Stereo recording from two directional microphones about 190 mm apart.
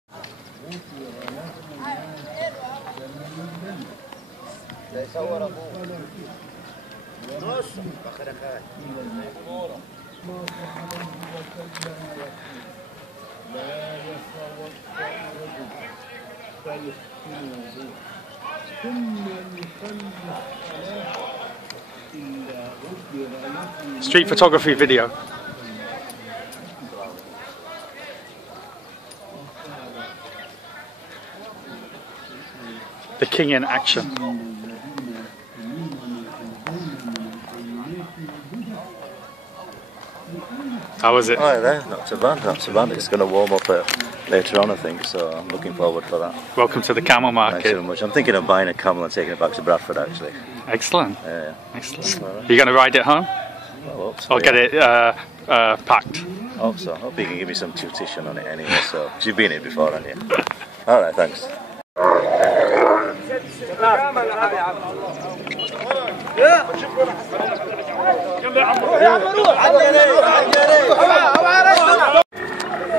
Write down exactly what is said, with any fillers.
لا يصور ابوه نص بخير خير لا يصور رجل فيختنه ثم يصلي الصلاة إلا غفر له. Street photography video. The king in action. How was it? Hi there, not so bad, not so bad. It's going to warm up uh, later on, I think, so I'm looking forward for that. Welcome to the camel market. Thanks so much. I'm thinking of buying a camel and taking it back to Bradford, actually. Excellent. Yeah. Excellent. Right. Are you going to ride it home? Well, I hope so, or yeah. get it uh, uh, packed? I hope so. I hope you can give me some tuition on it anyway, so you've been here before, haven't you? Alright, thanks. Yeah.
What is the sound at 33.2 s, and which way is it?
Speech, 10° left (ahead or behind).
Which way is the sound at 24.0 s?
5° left (ahead or behind).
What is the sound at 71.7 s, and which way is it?
Chatter, 15° left (ahead or behind).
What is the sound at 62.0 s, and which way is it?
Roar, 5° right (ahead or behind).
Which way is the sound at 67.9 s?
35° right (ahead or behind).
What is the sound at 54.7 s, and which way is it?
Speech, centre (ahead or behind).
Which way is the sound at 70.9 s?
Centre (ahead or behind).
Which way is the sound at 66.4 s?
10° left (ahead or behind).